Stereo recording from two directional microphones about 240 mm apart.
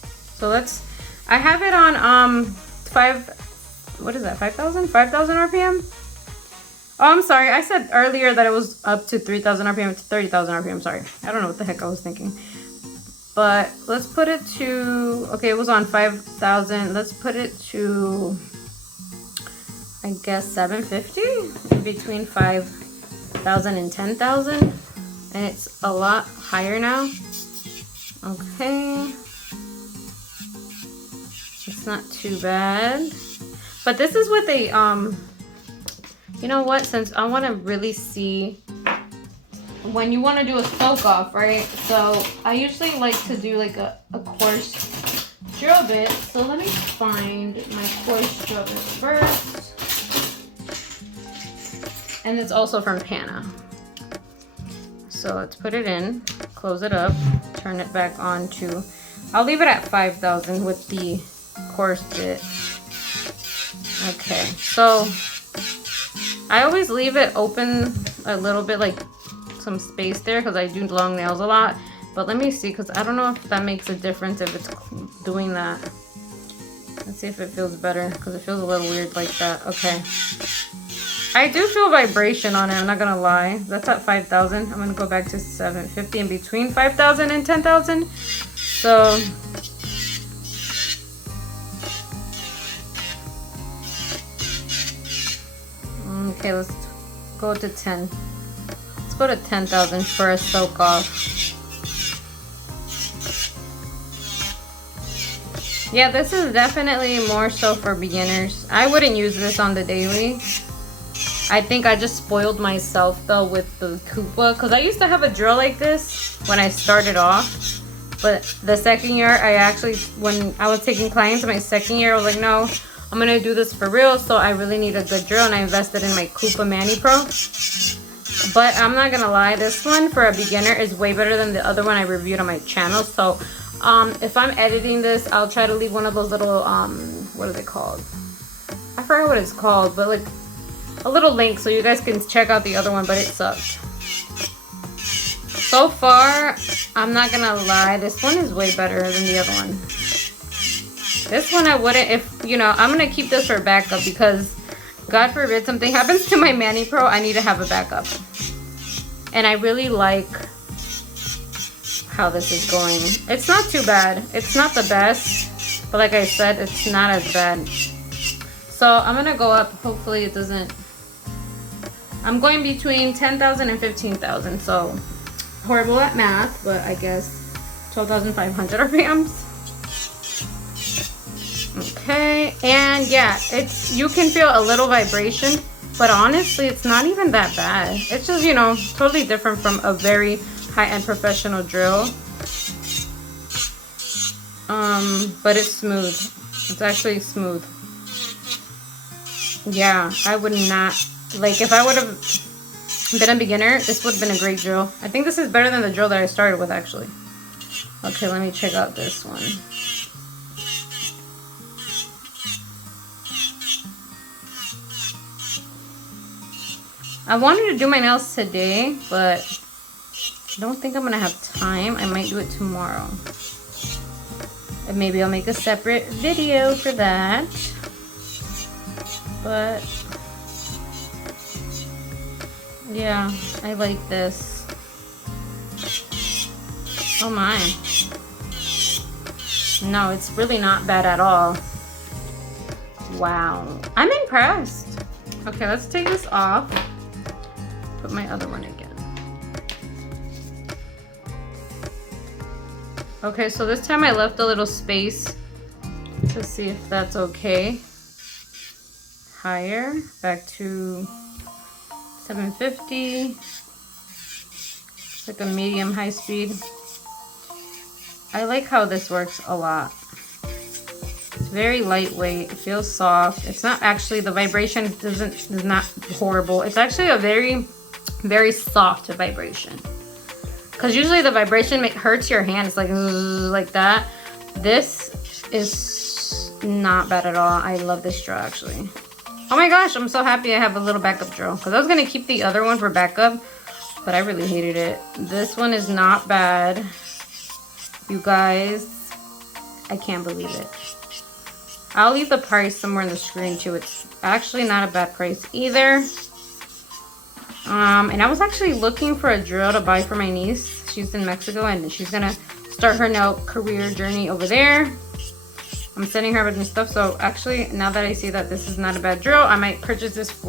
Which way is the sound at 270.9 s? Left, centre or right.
Centre.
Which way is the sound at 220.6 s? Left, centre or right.
Centre.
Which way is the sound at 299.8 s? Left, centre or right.
Centre.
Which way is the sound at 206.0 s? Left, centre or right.
Centre.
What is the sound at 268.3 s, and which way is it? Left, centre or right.
Speech, centre.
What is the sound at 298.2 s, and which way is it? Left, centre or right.
Speech, centre.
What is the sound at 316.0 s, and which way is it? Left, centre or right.
Speech, centre.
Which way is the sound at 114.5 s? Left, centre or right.
Centre.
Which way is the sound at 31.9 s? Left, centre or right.
Centre.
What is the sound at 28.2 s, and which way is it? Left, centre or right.
Speech, centre.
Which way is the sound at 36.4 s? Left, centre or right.
Centre.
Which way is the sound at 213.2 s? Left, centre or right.
Centre.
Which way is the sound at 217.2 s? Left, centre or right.
Centre.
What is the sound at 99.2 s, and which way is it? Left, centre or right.
Speech, centre.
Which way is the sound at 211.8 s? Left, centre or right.
Centre.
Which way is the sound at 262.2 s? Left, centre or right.
Centre.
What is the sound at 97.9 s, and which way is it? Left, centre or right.
Speech, centre.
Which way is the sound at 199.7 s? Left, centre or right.
Centre.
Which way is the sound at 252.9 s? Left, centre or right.
Centre.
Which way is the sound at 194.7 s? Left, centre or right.
Centre.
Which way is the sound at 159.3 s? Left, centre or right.
Centre.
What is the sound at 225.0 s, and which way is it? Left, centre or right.
Speech, centre.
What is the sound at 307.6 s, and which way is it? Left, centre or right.
Speech, centre.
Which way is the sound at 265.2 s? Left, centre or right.
Centre.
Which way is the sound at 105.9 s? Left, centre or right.
Centre.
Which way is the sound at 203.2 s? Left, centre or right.
Centre.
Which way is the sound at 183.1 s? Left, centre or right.
Centre.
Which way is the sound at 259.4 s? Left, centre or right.
Centre.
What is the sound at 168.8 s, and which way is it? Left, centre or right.
Speech, centre.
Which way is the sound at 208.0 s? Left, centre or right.
Centre.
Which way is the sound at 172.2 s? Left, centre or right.
Centre.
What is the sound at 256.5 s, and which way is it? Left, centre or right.
Speech, centre.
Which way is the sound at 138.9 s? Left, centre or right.
Centre.